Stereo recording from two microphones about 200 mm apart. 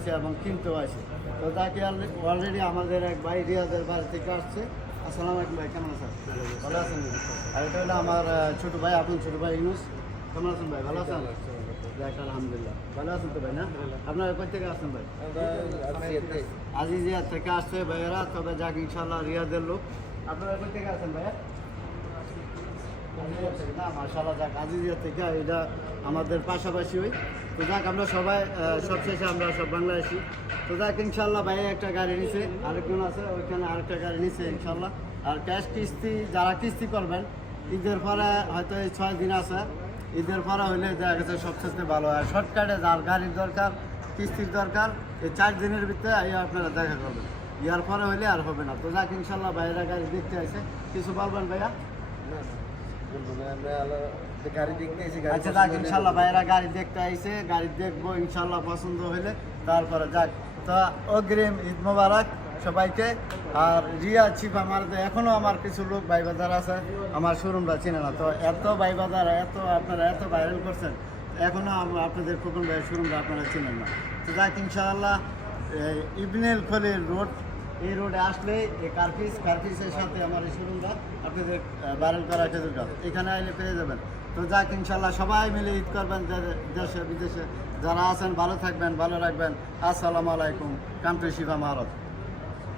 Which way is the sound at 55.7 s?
Centre (ahead or behind).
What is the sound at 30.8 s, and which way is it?
Speech, 10° right (ahead or behind).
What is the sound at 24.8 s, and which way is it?
Speech, 15° right (ahead or behind).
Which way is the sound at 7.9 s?
15° right (ahead or behind).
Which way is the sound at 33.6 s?
10° right (ahead or behind).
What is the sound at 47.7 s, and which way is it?
A man's voice, 10° right (ahead or behind).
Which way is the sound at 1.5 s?
5° right (ahead or behind).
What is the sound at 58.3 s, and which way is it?
A man's voice, 20° right (ahead or behind).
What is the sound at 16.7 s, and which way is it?
A man's voice, centre (ahead or behind).